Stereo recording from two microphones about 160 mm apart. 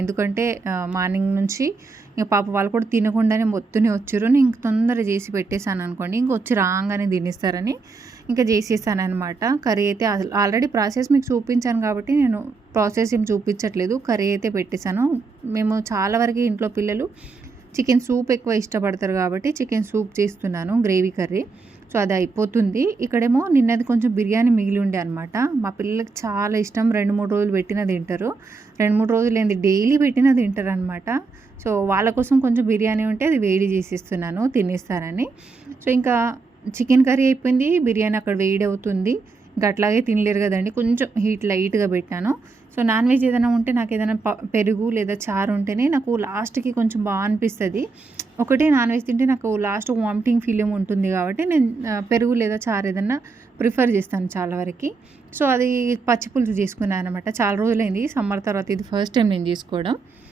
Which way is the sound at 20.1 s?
15° right (ahead or behind).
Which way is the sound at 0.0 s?
15° right (ahead or behind).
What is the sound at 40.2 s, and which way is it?
A woman's voice, 15° right (ahead or behind).